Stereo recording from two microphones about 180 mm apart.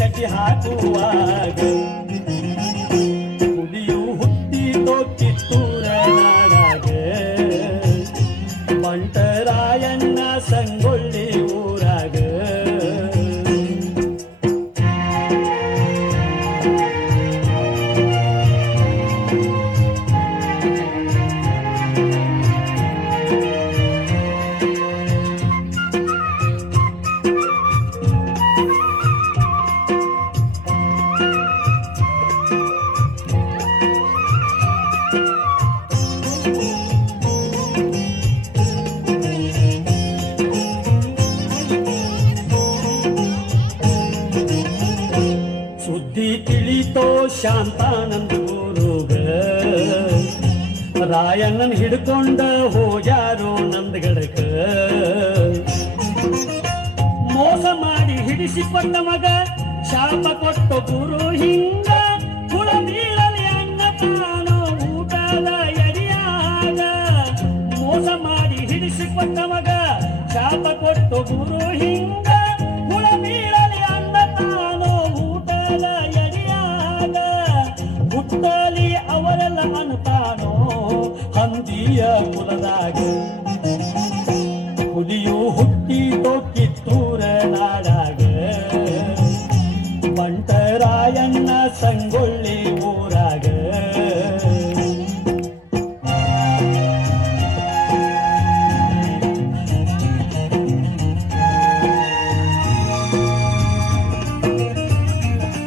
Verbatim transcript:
ಕಟ್ಟಿ ಹಾಕುವಾಗ ಹುಲಿಯು ಹುಟ್ಟಿತೋ ಕಿತ್ತೂರ ನಾಡಾಗ ಬಂಟರಾಯಣ್ಣ ಸಂಗೊಳ್ಳಿ ಊರಾಗ ಸುದ್ದಿ ತಿಳಿತೋ ಶಾಂತಾನಂದ ಗುರುಗ ರಾಯಣ್ಣನ್ ಹಿಡ್ಕೊಂಡ ಹೋಗ್ಯಾರೋ ನಂದಗಡಕ ಮೋಸ ಮಾಡಿ ಹಿಡಿಸಿ ಕೊಟ್ಟ ಮಗ ಶಾಪ ಕೊಟ್ಟ ಗುರು ಹಿಂಗ ಹುಳ ಬೀಳಲಿ ಅನ್ನ ತಾನು ಊಟದ ಎಡಿಯಾಗ ಮೋಸ ಮಾಡಿ ಹಿಡಿಸಿ ಕೊಟ್ಟ ಮಗ ಶಾಪ ಕೊಟ್ಟ ಗುರು ಹಿಂಗ ಹುಳ ಬೀಳಲಿ ಅನ್ನ ತಾನು ಊಟದ ಎಡಿಯಾಗ ಹುಟ್ಟಲಿ ಅವರೆಲ್ಲ ಅನ್ತಾನೋ ಹಂದಿಯ ಕುಲದಾಗ ಹುಲಿಯು ಹುಟ್ಟಿತೋ ಕಿತ್ತೂರ ನಾಡಾಗ ಬಂಟರಾಯಣ್ಣ ಸಂಗೊಳ್ಳಿ ಊರಾಗ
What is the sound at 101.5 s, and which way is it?
Music, 35° left (ahead or behind).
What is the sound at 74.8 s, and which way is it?
Music, 35° left (ahead or behind).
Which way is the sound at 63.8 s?
60° left (ahead or behind).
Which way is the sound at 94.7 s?
35° left (ahead or behind).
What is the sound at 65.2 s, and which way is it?
Music, 60° left (ahead or behind).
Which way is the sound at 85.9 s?
35° left (ahead or behind).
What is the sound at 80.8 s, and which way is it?
Music, 35° left (ahead or behind).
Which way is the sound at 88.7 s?
35° left (ahead or behind).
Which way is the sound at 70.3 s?
60° left (ahead or behind).